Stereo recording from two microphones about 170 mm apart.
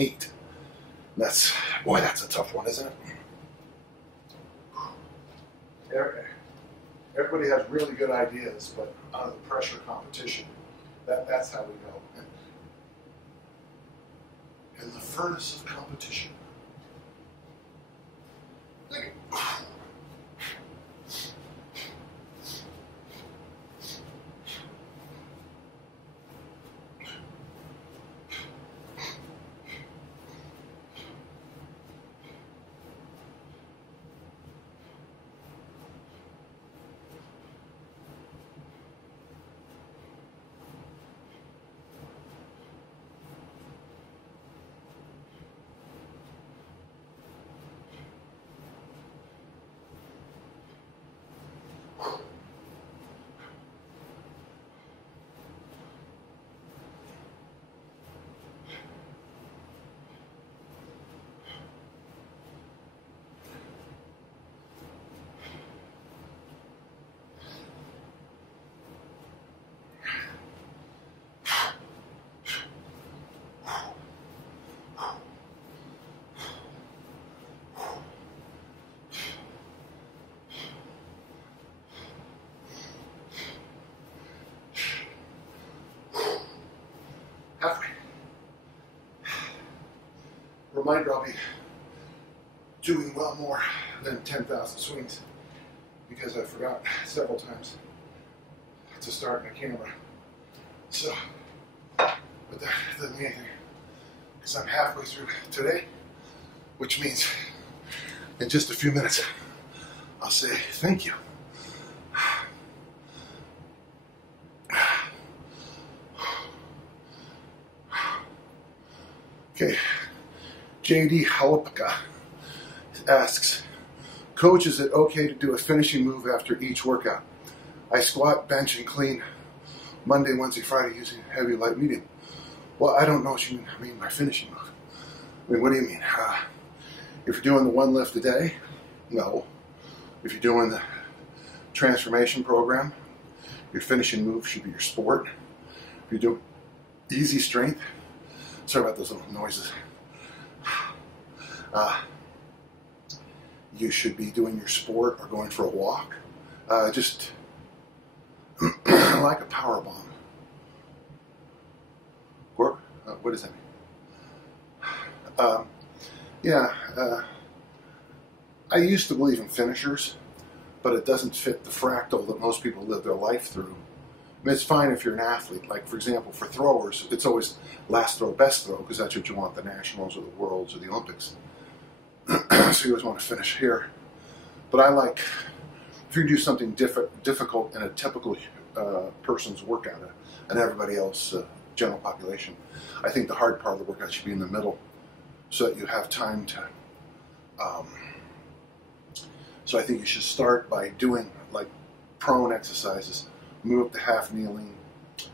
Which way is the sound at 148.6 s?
10° right (ahead or behind).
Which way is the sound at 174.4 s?
15° right (ahead or behind).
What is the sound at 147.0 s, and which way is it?
Speech, 15° right (ahead or behind).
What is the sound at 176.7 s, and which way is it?
Speech, 10° right (ahead or behind).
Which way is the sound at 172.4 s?
15° right (ahead or behind).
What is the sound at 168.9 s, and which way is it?
Speech, 10° right (ahead or behind).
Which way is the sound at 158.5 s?
10° right (ahead or behind).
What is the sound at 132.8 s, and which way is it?
Speech, 10° right (ahead or behind).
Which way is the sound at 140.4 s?
15° right (ahead or behind).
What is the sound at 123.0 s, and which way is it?
Speech, 15° right (ahead or behind).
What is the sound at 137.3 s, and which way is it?
Speech, 10° right (ahead or behind).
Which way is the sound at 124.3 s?
10° right (ahead or behind).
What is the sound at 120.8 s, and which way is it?
Speech, 10° right (ahead or behind).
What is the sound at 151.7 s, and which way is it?
Speech, 15° right (ahead or behind).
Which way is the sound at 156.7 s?
10° right (ahead or behind).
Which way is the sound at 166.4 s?
15° right (ahead or behind).